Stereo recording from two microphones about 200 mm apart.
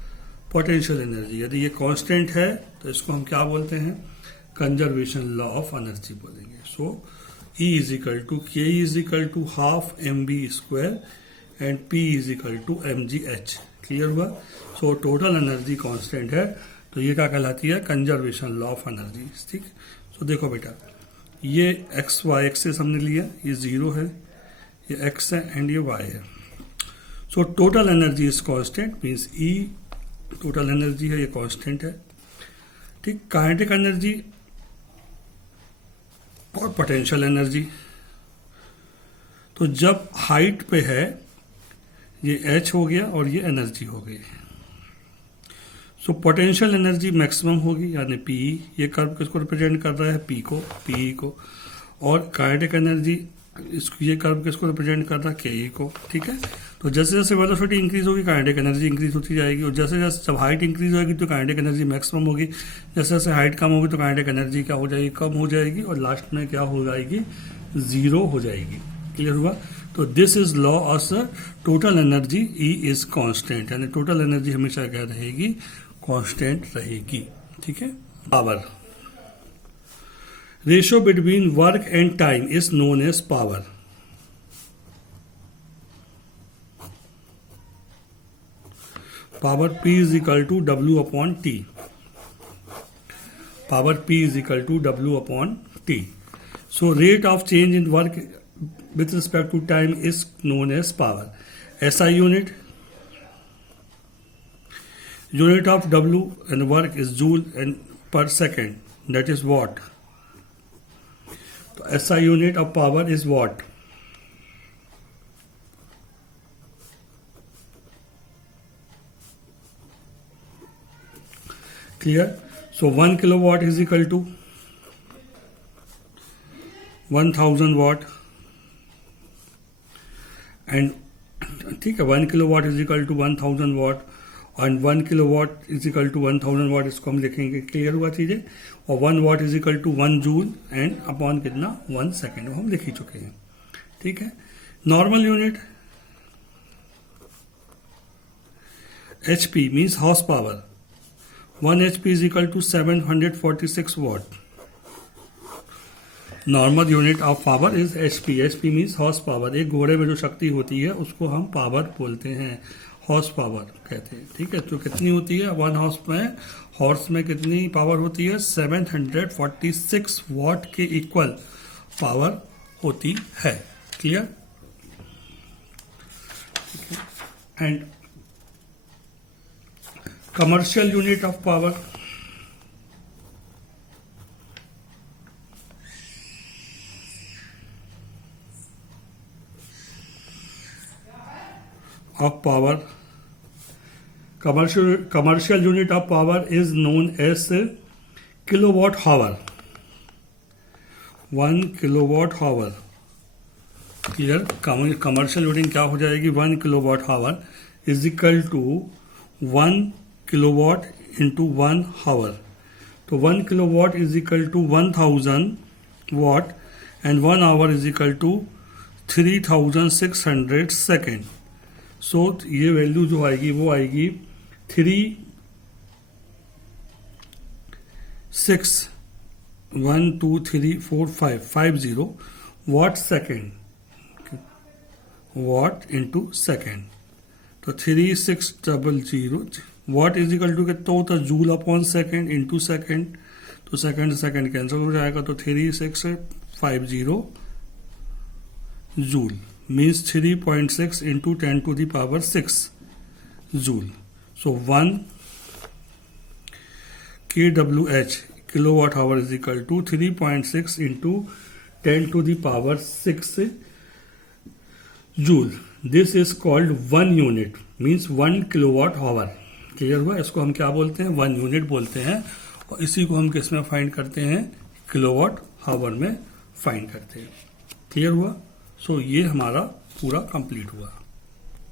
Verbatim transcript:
Potential energy. यदि ये constant है तो इसको हम क्या बोलते हैं, कंजर्वेशन लॉ ऑफ एनर्जी बोलेंगे। सो E इज इक्वल टू के is equal to half M B square and P is equal to M G H. Clear हुआ। सो टोटल एनर्जी कांस्टेंट है तो ये क्या कहलाती है, कंजर्वेशन लॉ ऑफ एनर्जी। ठीक। सो देखो बेटा, ये एक्स वाई एक्सेस हमने लिया, ये जीरो है, ये एक्स है एंड ये वाई है। So total energy is constant, means E total energy है, ये कांस्टेंट है। ठीक। काइनेटिक एनर्जी और पोटेंशियल एनर्जी, तो जब हाइट पे है ये h हो गया और ये एनर्जी हो गई। सो पोटेंशियल एनर्जी मैक्सिमम होगी यानी P, ये कर्व किसको रिप्रेजेंट कर रहा है, P को, P को, और काइनेटिक एनर्जी इसको, ये कर्व किसको रिप्रेजेंट कर रहा है, Ke को। ठीक है। तो जैसे जैसे वेलोसिटी इंक्रीज होगी काइनेटिक एनर्जी इंक्रीज होती जाएगी, और जैसे जैसे जब हाइट इंक्रीज होगी तो काइनेटिक एनर्जी मैक्सिमम होगी, जैसे जैसे हाइट कम होगी तो काइनेटिक एनर्जी क्या हो जाएगी, कम हो जाएगी, और लास्ट में क्या हो जाएगी, जीरो हो जाएगी। क्लियर हुआ। तो this is law of total energy E is constant, यानी टोटल एनर्जी हमेशा क्या रहेगी, कांस्टेंट रहेगी। ठीक है। Power, ratio between work and time is known as power. Power P is equal to W upon T. Power P is equal to W upon T. So rate of change in work with respect to time is known as power. S I unit, unit of W and work is joule and per second, that is watt. तो S I unit of power is watt. Clear? So one kilowatt is equal to one thousand watt, and ठीक है, one kilowatt is equal to one thousand watt, and one kilowatt is equal to one thousand watt, इसको हम लिखेंगे। Clear हुआ चीजें। और one watt is equal to one joule and upon कितना, one second, वो हम लिख ही चुके हैं। ठीक है। Normal unit H P means horse power. one H P is equal to seven hundred forty-six watt. Normal unit of power is H P. H P means horse power. एक घोड़े में जो शक्ति होती है उसको हम पावर बोलते हैं, हॉर्स पावर कहते हैं। ठीक है। तो कितनी होती है, वन हॉर्स में हॉर्स में कितनी पावर होती है, seven hundred forty six what के इक्वल पावर होती है। Clear. And commercial unit of power, of power, commercial commercial unit of power is known as kilowatt hour. one kilowatt hour. Clear? commercial unit क्या हो जाएगी, one kilowatt hour is equal to one kilowatt into one hour. तो one kilowatt is equal to one thousand watt and one hour is equal to three thousand six hundred second. So so, ये value जो आएगी वो आएगी three six one two three four five five zero watt second, what into second. तो three six double zero what is equal to कितना होता है, joule upon second into second. तो सेकेंड सेकेंड कैंसिल हो जाएगा, तो three six five zero joule means three point six into ten to the power six joule. So one kWh kilowatt hour is equal to three point six into ten to the power six joule. This is called one unit, means one kilowatt hour. Clear हुआ। इसको हम क्या बोलते हैं, one unit बोलते हैं, और इसी को हम किस में फाइंड करते हैं, किलोवाट हावर में फाइंड करते हैं। क्लियर हुआ। सो so, ये हमारा पूरा कंप्लीट हुआ।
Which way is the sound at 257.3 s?
55° left (ahead or behind).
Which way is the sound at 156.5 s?
55° left (ahead or behind).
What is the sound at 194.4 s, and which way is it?
Speech, 45° left (ahead or behind).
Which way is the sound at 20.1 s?
50° left (ahead or behind).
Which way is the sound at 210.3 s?
55° left (ahead or behind).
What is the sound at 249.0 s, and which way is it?
Speech, 55° left (ahead or behind).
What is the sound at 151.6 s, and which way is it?
A man's voice, 50° left (ahead or behind).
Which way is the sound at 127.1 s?
55° left (ahead or behind).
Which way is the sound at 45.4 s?
55° left (ahead or behind).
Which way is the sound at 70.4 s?
50° left (ahead or behind).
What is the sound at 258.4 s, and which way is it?
Speech, 55° left (ahead or behind).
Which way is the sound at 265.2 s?
45° left (ahead or behind).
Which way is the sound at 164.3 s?
50° left (ahead or behind).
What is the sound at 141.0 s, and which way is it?
A man's voice, 50° left (ahead or behind).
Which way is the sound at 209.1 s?
55° left (ahead or behind).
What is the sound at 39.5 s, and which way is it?
Speech, 55° left (ahead or behind).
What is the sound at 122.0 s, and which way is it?
Speech, 50° left (ahead or behind).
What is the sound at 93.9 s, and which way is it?
Speech, 50° left (ahead or behind).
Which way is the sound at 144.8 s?
55° left (ahead or behind).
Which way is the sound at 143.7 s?
50° left (ahead or behind).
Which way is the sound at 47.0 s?
55° left (ahead or behind).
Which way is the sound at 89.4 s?
55° left (ahead or behind).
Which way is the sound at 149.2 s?
50° left (ahead or behind).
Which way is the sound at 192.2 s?
50° left (ahead or behind).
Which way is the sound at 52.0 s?
55° left (ahead or behind).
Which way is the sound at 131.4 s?
50° left (ahead or behind).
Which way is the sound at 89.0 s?
50° left (ahead or behind).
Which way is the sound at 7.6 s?
55° left (ahead or behind).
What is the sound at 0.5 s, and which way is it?
A man's voice, 55° left (ahead or behind).